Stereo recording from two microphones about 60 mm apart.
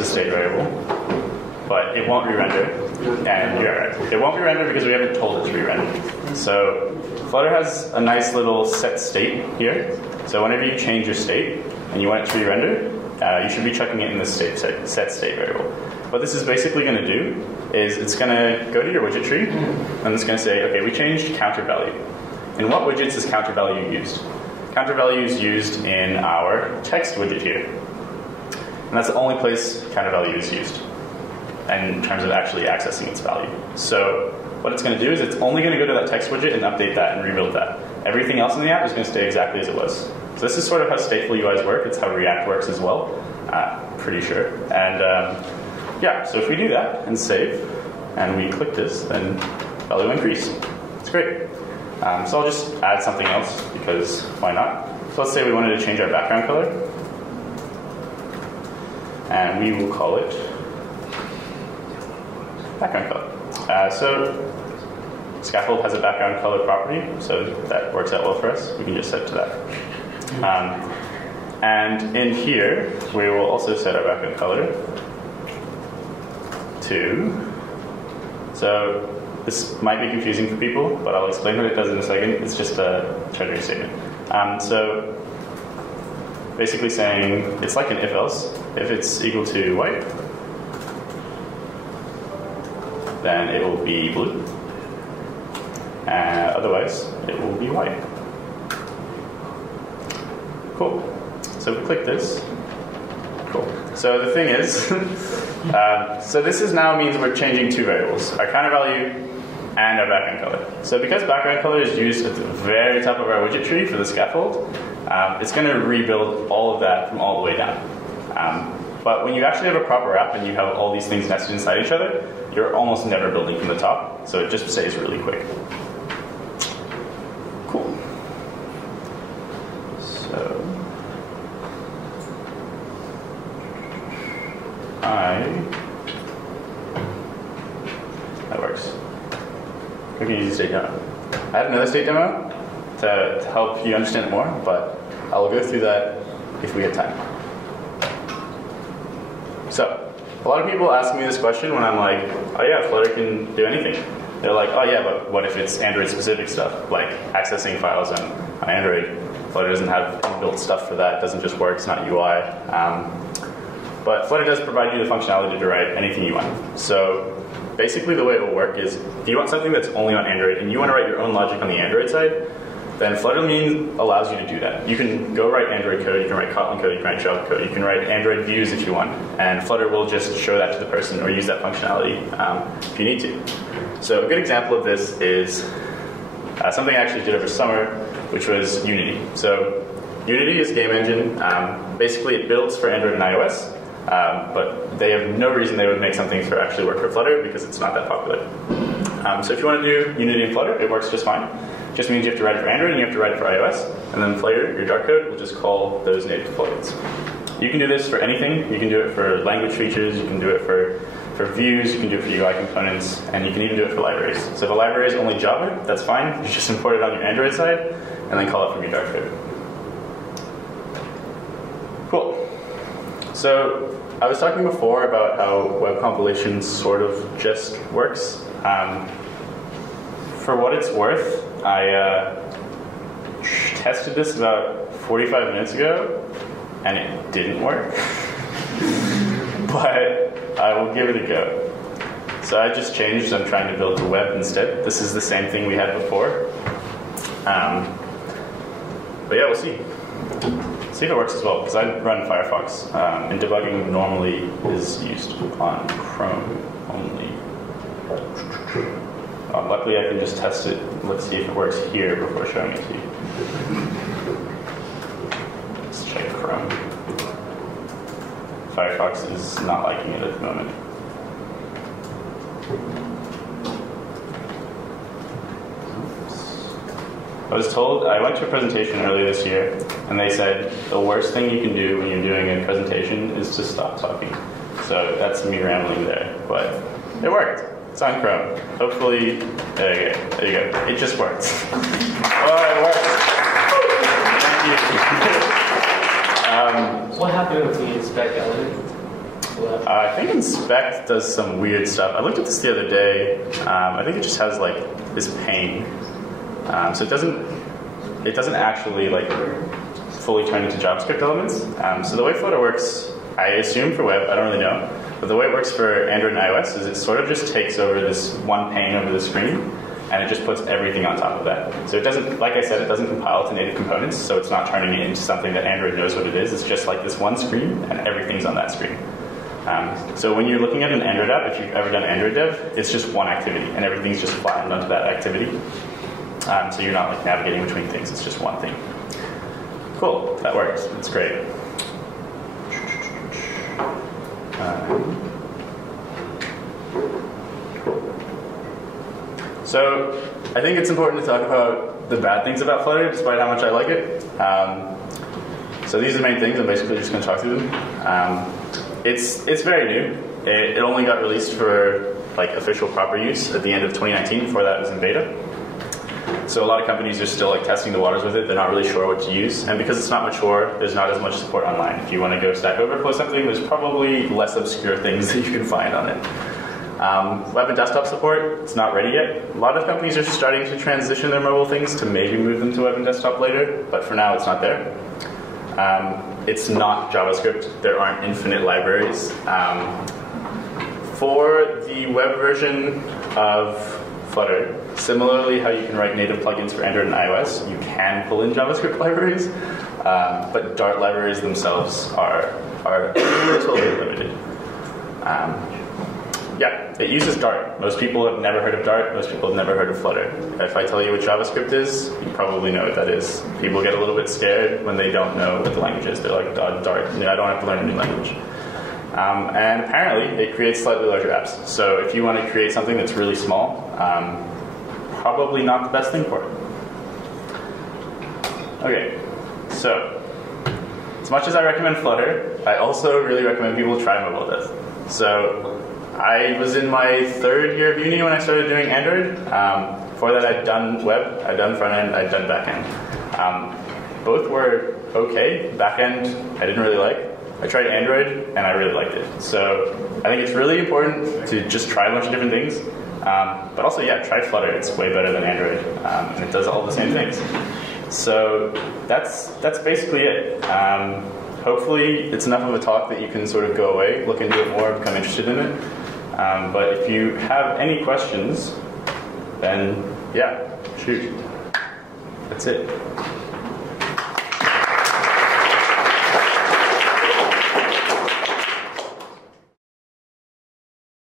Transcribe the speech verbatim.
the state variable, but it won't re-render, and you're right. It won't re-render because we haven't told it to re-render. So Flutter has a nice little set state here. So whenever you change your state and you want it to re-render, uh, you should be checking it in the state set, set state variable. What this is basically going to do is it's going to go to your widget tree, and it's going to say, okay, we changed counter value. In what widgets is counter value used? Counter value is used in our text widget here. And that's the only place counter value is used in terms of actually accessing its value. So what it's going to do is it's only going to go to that text widget and update that and rebuild that. Everything else in the app is going to stay exactly as it was. So this is sort of how stateful U Is work. It's how React works as well, uh, pretty sure. And um, yeah, so if we do that and save, and we click this, then value will increase. It's great. Um, so I'll just add something else, because why not? So let's say we wanted to change our background color. And we will call it background color. Uh, so Scaffold has a background color property, so that works out well for us. We can just set it to that. Um, and in here, we will also set our background color to, so this might be confusing for people, but I'll explain what it does in a second. It's just a treasury statement. Um, so basically saying, it's like an if-else. If it's equal to white, then it will be blue. Uh, otherwise, it will be white. Cool. So if we click this, cool. So the thing is, um, so this is now means we're changing two variables, our counter value and our background color. So because background color is used at the very top of our widget tree for the scaffold, um, it's going to rebuild all of that from all the way down. Um, but when you actually have a proper app and you have all these things nested inside each other, you're almost never building from the top, so it just stays really quick. Cool. So I that works. We can use a state demo. I have another state demo to, to help you understand it more, but I'll go through that if we have time. So, a lot of people ask me this question when I'm like, oh yeah, Flutter can do anything. They're like, oh yeah, but what if it's Android-specific stuff, like accessing files on, on Android? Flutter doesn't have inbuilt stuff for that. It doesn't just work. It's not U I. Um, but Flutter does provide you the functionality to write anything you want. So basically the way it will work is, if you want something that's only on Android and you want to write your own logic on the Android side, then Flutter mean allows you to do that. You can go write Android code, you can write Kotlin code, you can write Java code, you can write Android views if you want, and Flutter will just show that to the person or use that functionality um, if you need to. So a good example of this is uh, something I actually did over summer, which was Unity. So Unity is a game engine. Um, basically it builds for Android and iOS, um, but they have no reason they would make something for actually work for Flutter because it's not that popular. Um, so if you want to do Unity in Flutter, it works just fine. Just means you have to write it for Android and you have to write it for iOS, and then Flutter, your Dart code, will just call those native deployments. You can do this for anything. You can do it for language features, you can do it for, for views, you can do it for U I components, and you can even do it for libraries. So if a library is only Java, that's fine. You just import it on your Android side, and then call it from your Dart code. Cool. So I was talking before about how web compilation sort of just works. Um, for what it's worth, I uh, tested this about forty-five minutes ago, and it didn't work. But I will give it a go. So I just changed. I'm trying to build the web instead. This is the same thing we had before. Um, But yeah, we'll see. See if it works as well, because I run Firefox, um, and debugging normally is used on Chrome only. Uh, luckily, I can just test it. Let's see if it works here before showing it to you. Let's check Chrome. Firefox is not liking it at the moment. I was told, I went to a presentation earlier this year, and they said the worst thing you can do when you're doing a presentation is to stop talking. So that's me rambling there, but it worked. It's on Chrome. Hopefully, there you go. There you go. It just works. Oh, it works. Thank you. um, what happened with the inspect element? Uh, I think inspect does some weird stuff. I looked at this the other day. Um, I think it just has like this pane. Um, so it doesn't, it doesn't actually like fully turn into JavaScript elements. Um, so the way Flutter works, I assume for web, I don't really know, but the way it works for Android and iOS is it sort of just takes over this one pane over the screen, and it just puts everything on top of that. So it doesn't, like I said, it doesn't compile to native components, so it's not turning it into something that Android knows what it is. It's just like this one screen, and everything's on that screen. Um, so when you're looking at an Android app, if you've ever done Android dev, it's just one activity, and everything's just flattened onto that activity. Um, so you're not like navigating between things, it's just one thing. Cool, that works, that's great. Um, so I think it's important to talk about the bad things about Flutter, despite how much I like it. Um, so these are the main things, I'm basically just going to talk through them. Um, it's, it's very new. It, it only got released for like official proper use at the end of twenty nineteen, before that it was in beta. So a lot of companies are still like testing the waters with it. They're not really sure what to use. And because it's not mature, there's not as much support online. If you want to go Stack Overflow something, there's probably less obscure things that you can find on it. Um, web and desktop support, it's not ready yet. A lot of companies are starting to transition their mobile things to maybe move them to web and desktop later, but for now it's not there. Um, it's not JavaScript. There aren't infinite libraries. Um, for the web version of Flutter, similarly how you can write native plugins for Android and iOS, you can pull in JavaScript libraries, um, but Dart libraries themselves are, are a little bit limited. Um, yeah, it uses Dart. Most people have never heard of Dart. Most people have never heard of Flutter. If I tell you what JavaScript is, you probably know what that is. People get a little bit scared when they don't know what the language is. They're like, Dart, you know, I don't have to learn a new language. Um, and apparently, it creates slightly larger apps. So if you want to create something that's really small, um, probably not the best thing for it. Okay, so as much as I recommend Flutter, I also really recommend people try mobile dev. So I was in my third year of uni when I started doing Android. Um, before that, I'd done web, I'd done front end, I'd done back end. Um, both were okay. Back end, I didn't really like. I tried Android, and I really liked it. So I think it's really important to just try a bunch of different things. Um, but also, yeah, try Flutter. It's way better than Android, um, and it does all the same things. So that's, that's basically it. Um, hopefully, it's enough of a talk that you can sort of go away, look into it more, become interested in it. Um, but if you have any questions, then, yeah, shoot. That's it.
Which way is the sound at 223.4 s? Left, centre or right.
Left.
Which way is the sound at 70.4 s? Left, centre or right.
Left.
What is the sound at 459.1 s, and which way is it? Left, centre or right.
Speech, left.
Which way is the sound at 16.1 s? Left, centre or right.
Left.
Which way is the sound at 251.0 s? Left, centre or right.
Left.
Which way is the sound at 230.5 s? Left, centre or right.
Left.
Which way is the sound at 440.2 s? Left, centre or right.
Left.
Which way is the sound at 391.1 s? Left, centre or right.
Left.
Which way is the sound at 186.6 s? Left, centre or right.
Left.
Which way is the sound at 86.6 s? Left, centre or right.
Left.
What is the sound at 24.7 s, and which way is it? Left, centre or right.
A man's voice, left.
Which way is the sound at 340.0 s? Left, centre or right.
Left.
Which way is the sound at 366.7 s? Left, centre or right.
Left.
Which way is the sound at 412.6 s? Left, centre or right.
Left.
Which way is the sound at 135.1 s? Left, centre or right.
Left.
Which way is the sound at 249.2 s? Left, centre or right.
Left.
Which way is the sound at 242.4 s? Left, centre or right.
Left.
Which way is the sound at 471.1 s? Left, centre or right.
Left.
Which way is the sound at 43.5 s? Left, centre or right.
Left.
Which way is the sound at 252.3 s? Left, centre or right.
Left.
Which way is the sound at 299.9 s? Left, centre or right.
Left.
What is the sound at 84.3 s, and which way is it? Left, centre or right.
Speech, left.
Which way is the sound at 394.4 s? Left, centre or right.
Left.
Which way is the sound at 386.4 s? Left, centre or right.
Left.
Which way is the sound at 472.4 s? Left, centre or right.
Left.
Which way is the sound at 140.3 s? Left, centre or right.
Left.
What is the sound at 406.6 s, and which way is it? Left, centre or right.
Speech, left.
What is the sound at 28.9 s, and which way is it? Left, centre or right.
Speech, left.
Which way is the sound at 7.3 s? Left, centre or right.
Left.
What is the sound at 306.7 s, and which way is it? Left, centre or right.
A man's voice, left.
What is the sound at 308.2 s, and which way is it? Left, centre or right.
A man's voice, left.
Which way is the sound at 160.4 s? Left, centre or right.
Left.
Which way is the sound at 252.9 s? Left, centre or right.
Left.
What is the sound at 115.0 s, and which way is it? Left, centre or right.
A man's voice, left.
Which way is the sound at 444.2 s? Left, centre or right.
Left.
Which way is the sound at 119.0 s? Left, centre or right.
Left.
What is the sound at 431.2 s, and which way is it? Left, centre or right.
A man's voice, left.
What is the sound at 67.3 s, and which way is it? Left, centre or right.
Speech, left.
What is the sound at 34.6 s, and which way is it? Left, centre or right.
Speech, left.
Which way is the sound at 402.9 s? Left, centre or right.
Left.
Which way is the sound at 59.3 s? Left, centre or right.
Left.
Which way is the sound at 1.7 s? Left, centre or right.
Left.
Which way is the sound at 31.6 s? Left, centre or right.
Left.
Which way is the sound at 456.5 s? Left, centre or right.
Left.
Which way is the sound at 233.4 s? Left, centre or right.
Left.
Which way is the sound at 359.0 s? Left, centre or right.
Left.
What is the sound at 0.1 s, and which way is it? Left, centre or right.
Speech, left.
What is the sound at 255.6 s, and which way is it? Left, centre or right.
Speech, left.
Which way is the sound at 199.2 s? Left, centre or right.
Left.